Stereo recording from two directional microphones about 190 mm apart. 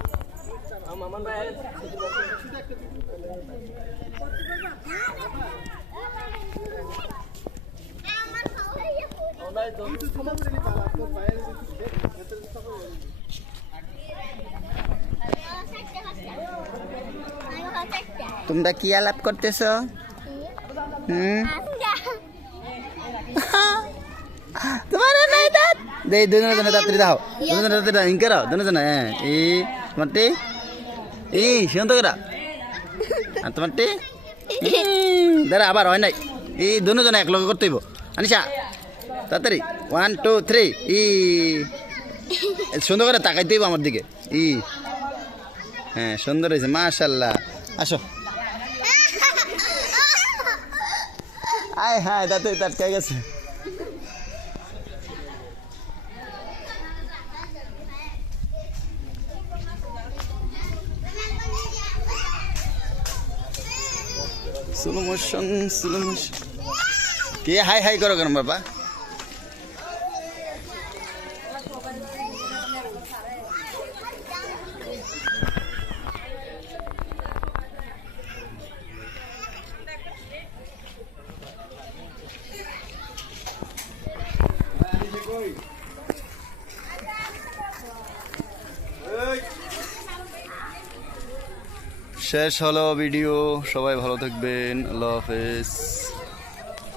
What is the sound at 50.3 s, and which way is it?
Laughter, 20° right (ahead or behind).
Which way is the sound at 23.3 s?
10° right (ahead or behind).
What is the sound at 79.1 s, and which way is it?
Chatter, 80° right.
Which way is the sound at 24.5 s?
15° right (ahead or behind).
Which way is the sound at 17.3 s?
5° right (ahead or behind).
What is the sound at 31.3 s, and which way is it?
Speech, 10° right (ahead or behind).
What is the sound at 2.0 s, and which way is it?
Speech, 15° right (ahead or behind).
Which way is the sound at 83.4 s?
55° right (ahead or behind).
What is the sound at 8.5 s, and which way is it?
Children playing, 55° right (ahead or behind).